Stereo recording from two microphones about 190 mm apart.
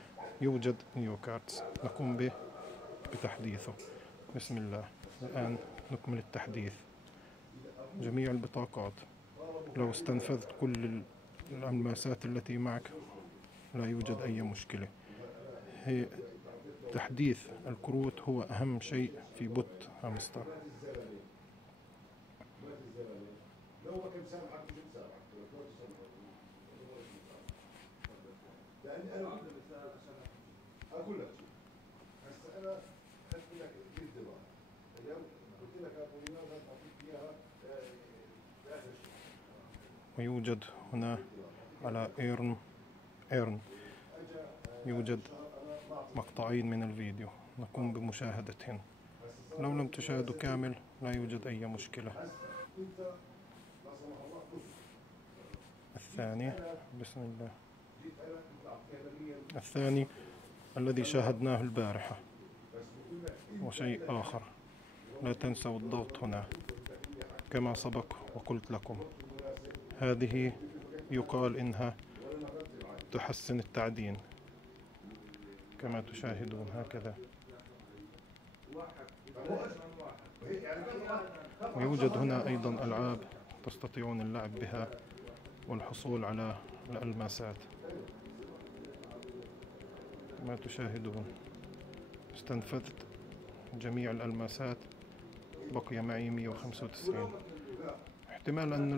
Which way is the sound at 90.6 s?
5° left (ahead or behind).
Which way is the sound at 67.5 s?
10° left (ahead or behind).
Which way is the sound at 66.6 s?
20° left (ahead or behind).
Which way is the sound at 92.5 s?
5° left (ahead or behind).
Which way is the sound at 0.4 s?
Centre (ahead or behind).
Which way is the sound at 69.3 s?
15° left (ahead or behind).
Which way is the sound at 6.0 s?
5° left (ahead or behind).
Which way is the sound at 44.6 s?
5° left (ahead or behind).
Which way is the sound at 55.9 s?
10° left (ahead or behind).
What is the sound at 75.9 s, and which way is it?
A man's voice, 5° left (ahead or behind).